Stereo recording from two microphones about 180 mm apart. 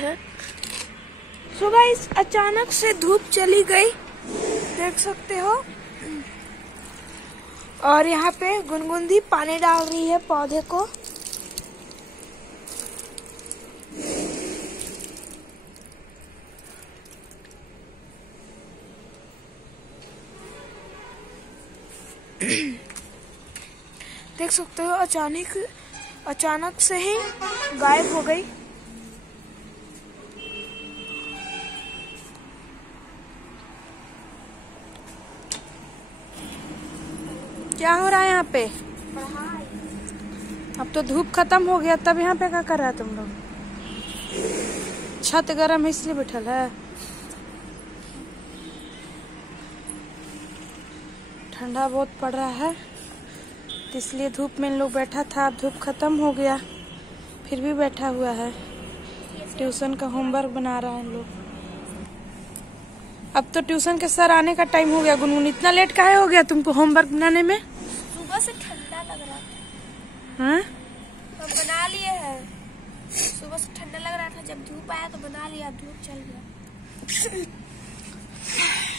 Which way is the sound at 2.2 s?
10° right (ahead or behind).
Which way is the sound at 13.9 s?
55° left (ahead or behind).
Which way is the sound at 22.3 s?
5° right (ahead or behind).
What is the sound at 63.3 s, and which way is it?
A woman's voice, centre (ahead or behind).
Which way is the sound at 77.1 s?
45° left (ahead or behind).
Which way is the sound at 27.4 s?
15° left (ahead or behind).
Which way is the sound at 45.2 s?
Centre (ahead or behind).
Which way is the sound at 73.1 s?
60° left (ahead or behind).